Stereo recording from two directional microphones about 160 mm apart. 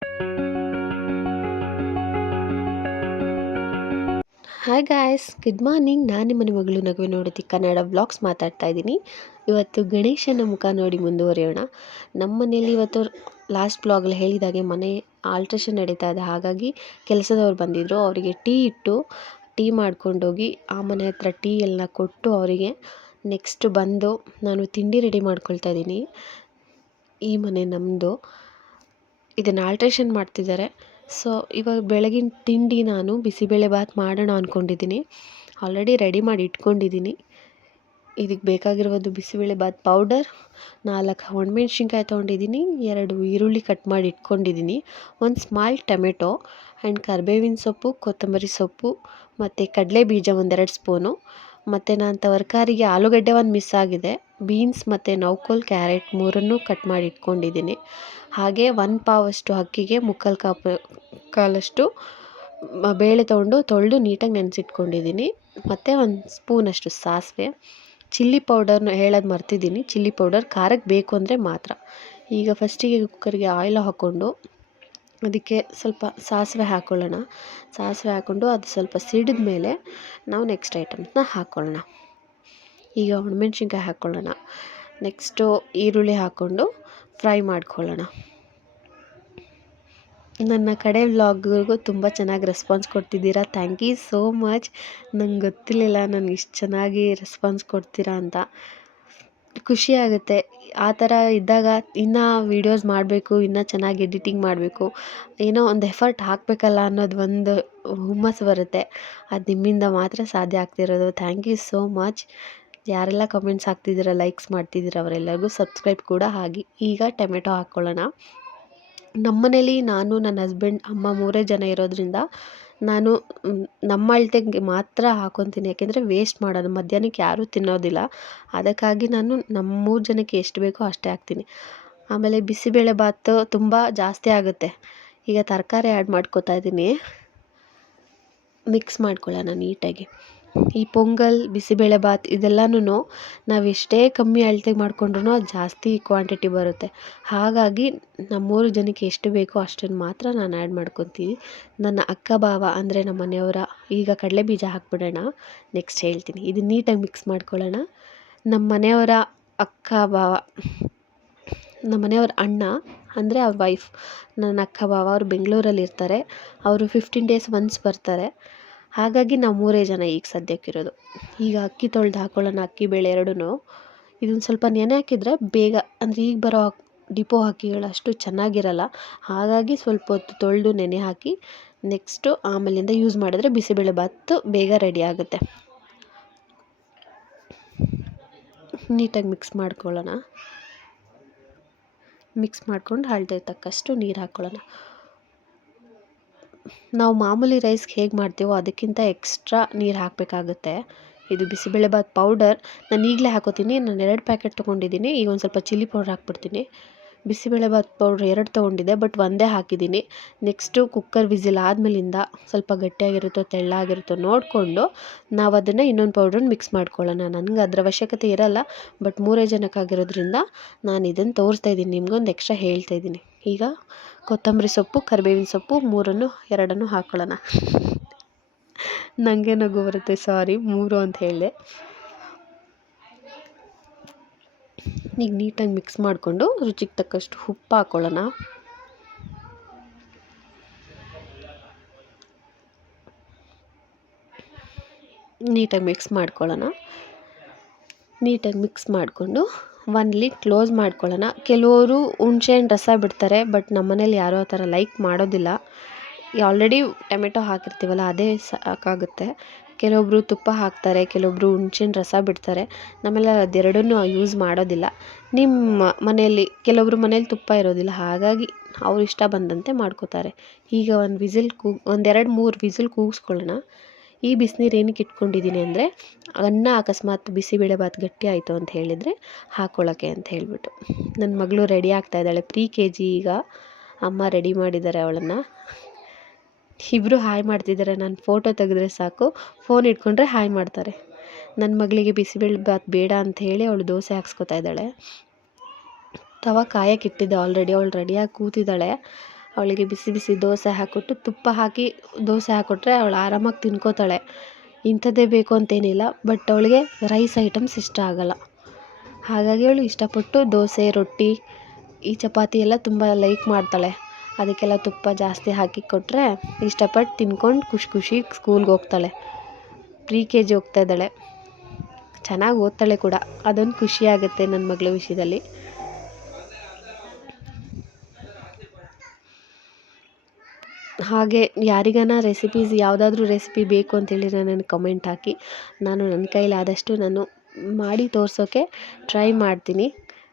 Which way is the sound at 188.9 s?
40° left (ahead or behind).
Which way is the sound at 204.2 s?
45° left (ahead or behind).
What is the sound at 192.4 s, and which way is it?
Speech, 50° left (ahead or behind).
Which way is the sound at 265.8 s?
45° left (ahead or behind).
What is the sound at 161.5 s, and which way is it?
Speech, 40° left (ahead or behind).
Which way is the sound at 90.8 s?
45° left (ahead or behind).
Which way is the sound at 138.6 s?
35° left (ahead or behind).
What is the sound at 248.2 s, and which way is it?
Speech, 40° left (ahead or behind).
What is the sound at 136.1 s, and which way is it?
Speech, 45° left (ahead or behind).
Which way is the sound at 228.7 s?
40° left (ahead or behind).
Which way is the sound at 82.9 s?
45° left (ahead or behind).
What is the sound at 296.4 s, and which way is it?
Speech, 40° left (ahead or behind).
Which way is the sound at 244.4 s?
30° left (ahead or behind).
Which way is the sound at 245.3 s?
40° left (ahead or behind).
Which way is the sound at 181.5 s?
40° left (ahead or behind).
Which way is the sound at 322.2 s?
40° left (ahead or behind).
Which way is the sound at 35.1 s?
30° left (ahead or behind).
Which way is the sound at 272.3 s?
40° left (ahead or behind).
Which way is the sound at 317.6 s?
45° left (ahead or behind).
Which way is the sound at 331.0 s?
40° left (ahead or behind).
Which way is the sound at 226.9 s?
40° left (ahead or behind).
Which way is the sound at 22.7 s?
35° left (ahead or behind).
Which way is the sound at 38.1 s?
40° left (ahead or behind).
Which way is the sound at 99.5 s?
45° left (ahead or behind).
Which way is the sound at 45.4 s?
45° left (ahead or behind).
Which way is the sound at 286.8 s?
40° left (ahead or behind).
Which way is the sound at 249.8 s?
40° left (ahead or behind).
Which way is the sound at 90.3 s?
45° left (ahead or behind).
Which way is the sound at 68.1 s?
40° left (ahead or behind).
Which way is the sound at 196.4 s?
30° left (ahead or behind).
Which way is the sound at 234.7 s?
20° left (ahead or behind).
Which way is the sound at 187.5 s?
20° left (ahead or behind).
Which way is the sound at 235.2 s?
40° left (ahead or behind).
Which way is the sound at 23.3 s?
35° left (ahead or behind).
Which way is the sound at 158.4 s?
25° left (ahead or behind).